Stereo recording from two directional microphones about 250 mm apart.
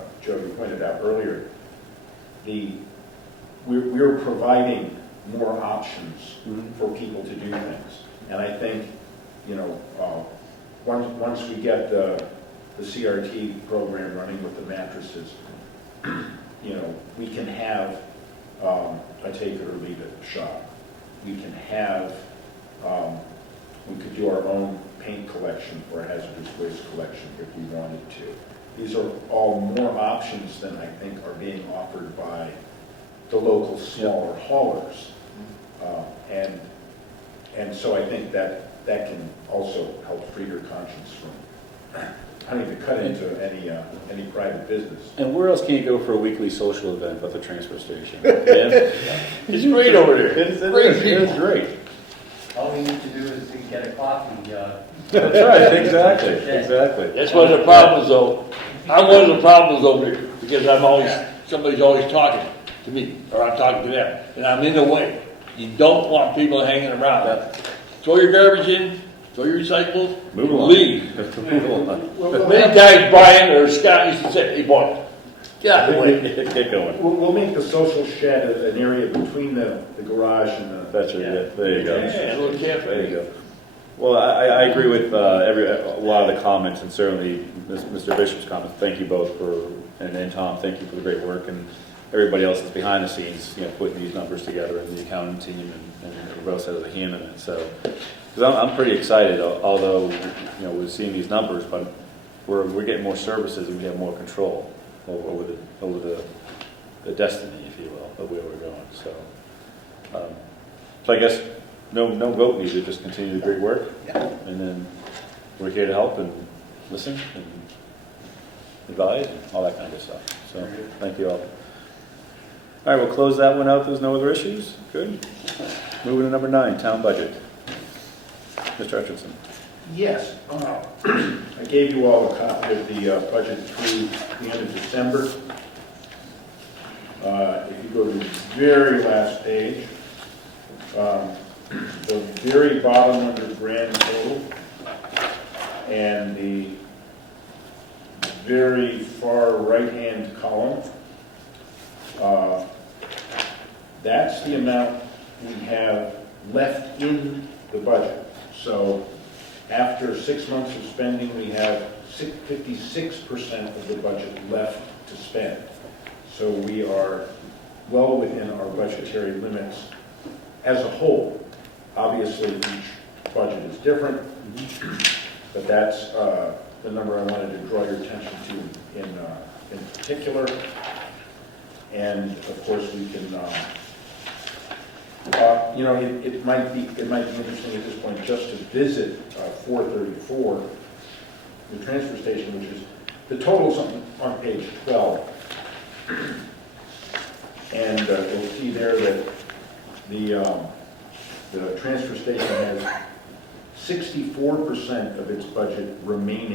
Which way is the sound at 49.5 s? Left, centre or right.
Centre.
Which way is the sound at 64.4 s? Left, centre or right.
Left.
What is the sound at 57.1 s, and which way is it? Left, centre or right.
A man's voice, centre.